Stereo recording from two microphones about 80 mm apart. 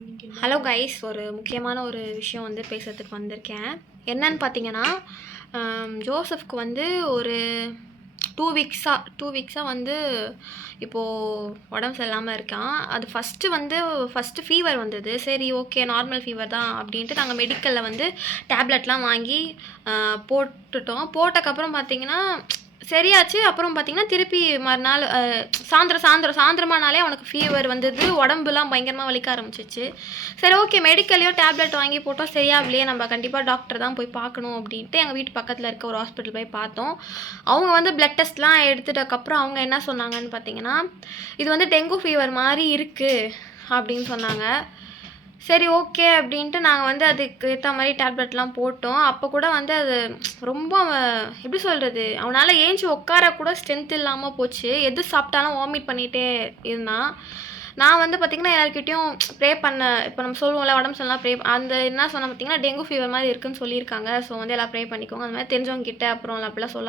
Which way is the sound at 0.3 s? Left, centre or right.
Left.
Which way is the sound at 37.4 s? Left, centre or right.
Left.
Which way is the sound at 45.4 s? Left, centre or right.
Left.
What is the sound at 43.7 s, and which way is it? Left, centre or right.
A woman's voice, left.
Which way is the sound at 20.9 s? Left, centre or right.
Left.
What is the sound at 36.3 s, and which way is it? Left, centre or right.
A woman's voice, left.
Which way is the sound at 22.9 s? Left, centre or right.
Left.